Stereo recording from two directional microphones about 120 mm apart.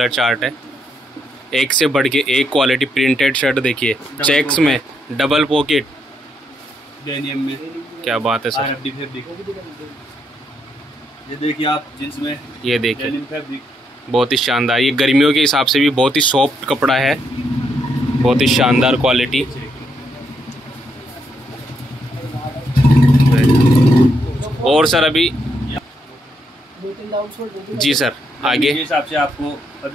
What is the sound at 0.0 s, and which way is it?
Speech, centre (ahead or behind).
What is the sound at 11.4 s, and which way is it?
Speech, 45° left (ahead or behind).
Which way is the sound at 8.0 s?
5° right (ahead or behind).